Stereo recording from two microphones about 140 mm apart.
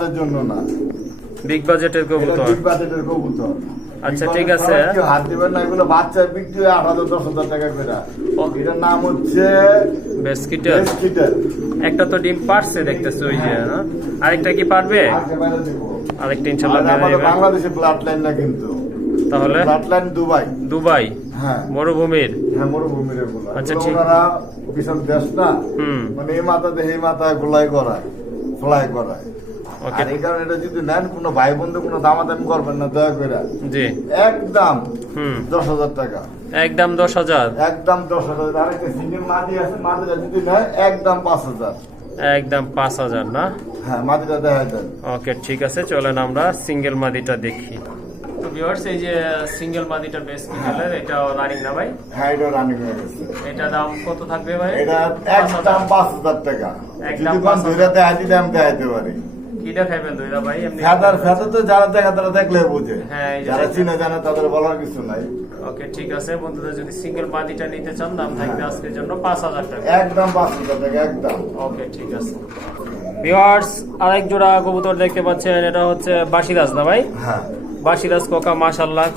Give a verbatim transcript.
জন্য না, বিগ বাজেটের কবুতর, বিগ বাজেটের কবুতর। আচ্ছা ঠিক আছে, কেউ হাত দিবেন না, এগুলো বাচ্চা বিক্রি হয় আট হাজার দশ হাজার টাকা করে। এটার নাম হচ্ছে বেস্কিটার। বেস্কিটার একটা তো ডিম পারছে দেখতেছি, ওই যে না, আরেকটা কি পারবে? আরেকটা ইনশাআল্লাহ বাংলাদেশে ব্লাড লাইন না কিন্তু, তাহলে ব্লাড লাইন দুবাই। দুবাই হ্যাঁ, মরুভূমির। হ্যাঁ মরুভূমির এগুলো। আচ্ছা ঠিক, ওনারা বিশাল দেশ না, মানে এই মাথা দিয়ে এই মাথা গোলাই করায়, ফ্লাই করায়। ওকে, এই কারণে এটা যদি নেন, কোনো ভাই বন্ধু কোনো দামাদামি করবেন না দয়া করে। জি একদম হুম দশ হাজার টাকা, একদম দশ হাজার, একদম দশ হাজার। আরেকটা সিঙ্গেল মাদি আছে, মাদিটা যদি নেয় একদম পাঁচ হাজার, একদম পাঁচ হাজার না? হ্যাঁ মাদিটা দেখা দেন। ওকে ঠিক আছে, চলেন আমরা সিঙ্গেল মাদিটা দেখি। তো ভিউয়ার্স, এই যে সিঙ্গেল মাদিটা বেস্ট কালার, এটা রানিং না ভাই? হ্যাঁ এটা রানিং হয়ে গেছে। এটা দাম কত থাকবে ভাই? এটা একদম পাঁচ হাজার টাকা। একদম পাঁচ হাজার দেখা দিলে আমি দেখাইতে পারি। কি দেখাইবেন দুইটা ভাই? এমনি ফেদার, ফেদার তো যারা দেখা তারা দেখলে বুঝে। হ্যাঁ যারা চিনে জানে তাদের বলার কিছু নাই। ওকে ঠিক আছে, বন্ধুরা যদি সিঙ্গেল মাদিটা নিতে চান, দাম থাকবে আজকের জন্য পাঁচ হাজার টাকা, একদম পাঁচ হাজার টাকা একদম। ওকে ঠিক আছে ভিউয়ার্স, আরেক জোড়া কবুতর দেখতে পাচ্ছেন, এটা হচ্ছে বাসিরাজ না ভাই? হ্যাঁ বাসিরাজ কোকা, মাশাআল্লাহ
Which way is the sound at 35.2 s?
25° left (ahead or behind).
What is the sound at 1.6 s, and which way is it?
A man's voice, 10° left (ahead or behind).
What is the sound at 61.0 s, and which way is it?
A man's voice, 50° right (ahead or behind).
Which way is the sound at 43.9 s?
25° left (ahead or behind).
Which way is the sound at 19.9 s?
25° left (ahead or behind).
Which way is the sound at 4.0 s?
15° left (ahead or behind).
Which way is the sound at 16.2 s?
10° left (ahead or behind).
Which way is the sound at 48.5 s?
5° left (ahead or behind).